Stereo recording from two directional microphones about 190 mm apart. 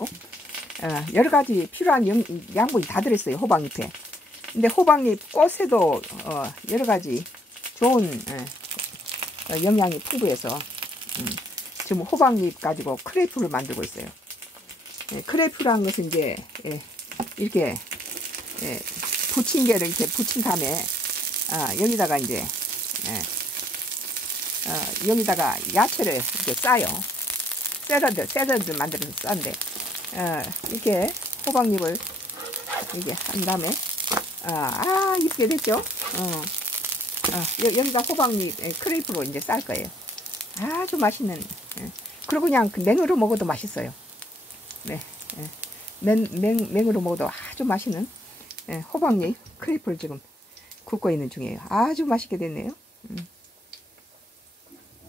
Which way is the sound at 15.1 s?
25° left (ahead or behind).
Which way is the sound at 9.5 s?
20° left (ahead or behind).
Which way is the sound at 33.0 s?
15° left (ahead or behind).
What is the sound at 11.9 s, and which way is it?
Speech, 15° left (ahead or behind).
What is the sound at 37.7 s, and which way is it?
Speech, 25° left (ahead or behind).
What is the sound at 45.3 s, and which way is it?
Speech, 10° right (ahead or behind).